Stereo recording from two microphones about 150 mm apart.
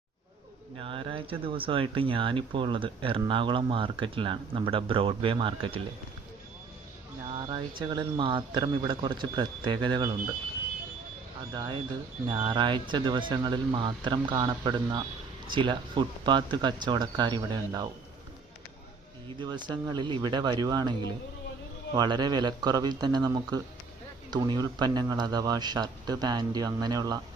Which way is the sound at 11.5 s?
30° right (ahead or behind).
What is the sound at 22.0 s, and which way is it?
Speech, 30° right (ahead or behind).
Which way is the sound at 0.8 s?
35° right (ahead or behind).